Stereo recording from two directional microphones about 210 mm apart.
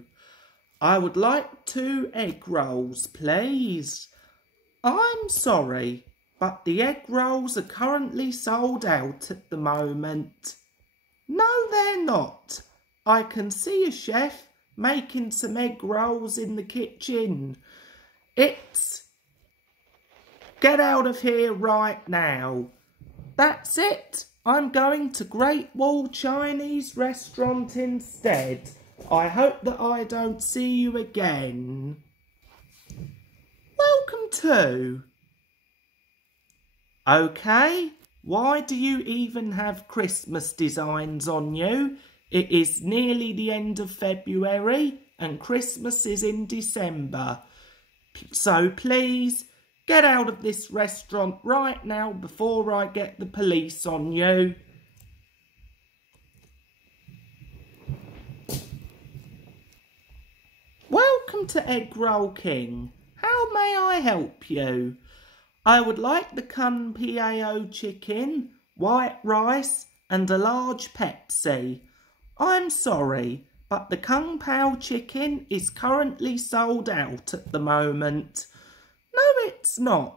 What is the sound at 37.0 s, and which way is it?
Speech, 15° left (ahead or behind).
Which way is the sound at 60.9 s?
15° left (ahead or behind).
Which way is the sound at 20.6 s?
15° left (ahead or behind).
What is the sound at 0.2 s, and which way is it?
A woman's voice, 20° left (ahead or behind).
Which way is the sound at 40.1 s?
20° left (ahead or behind).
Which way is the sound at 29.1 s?
20° left (ahead or behind).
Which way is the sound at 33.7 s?
15° left (ahead or behind).